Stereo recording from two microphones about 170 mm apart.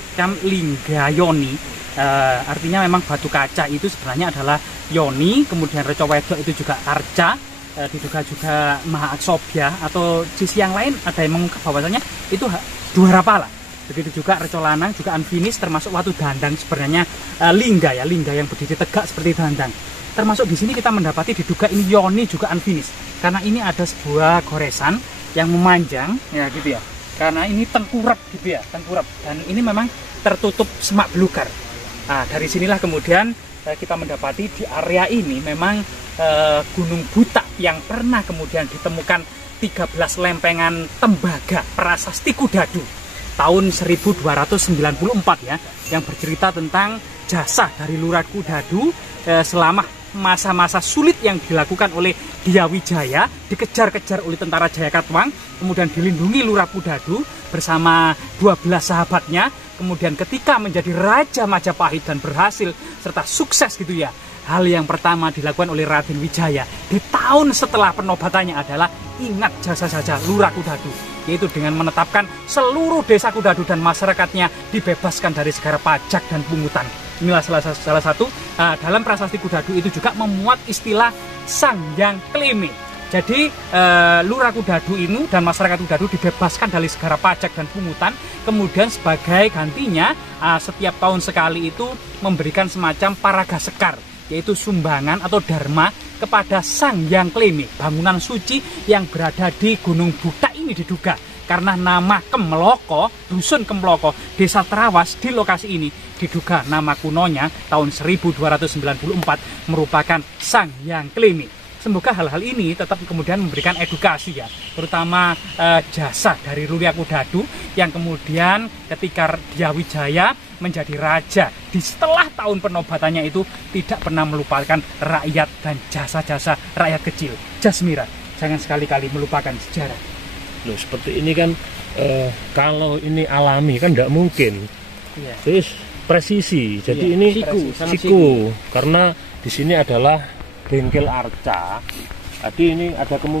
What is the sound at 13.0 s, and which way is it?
Speech, 10° right (ahead or behind).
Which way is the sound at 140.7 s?
45° right (ahead or behind).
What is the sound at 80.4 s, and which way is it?
Speech, 20° right (ahead or behind).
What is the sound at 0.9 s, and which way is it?
Speech, 5° right (ahead or behind).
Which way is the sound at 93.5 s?
25° right (ahead or behind).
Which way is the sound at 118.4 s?
Centre (ahead or behind).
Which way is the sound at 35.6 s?
Centre (ahead or behind).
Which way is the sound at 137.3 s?
30° left (ahead or behind).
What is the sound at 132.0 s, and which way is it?
Speech, 65° right (ahead or behind).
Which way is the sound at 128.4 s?
5° left (ahead or behind).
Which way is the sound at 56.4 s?
15° right (ahead or behind).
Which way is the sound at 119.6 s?
5° right (ahead or behind).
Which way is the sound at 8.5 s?
15° right (ahead or behind).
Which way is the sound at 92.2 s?
15° right (ahead or behind).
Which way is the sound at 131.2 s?
50° right (ahead or behind).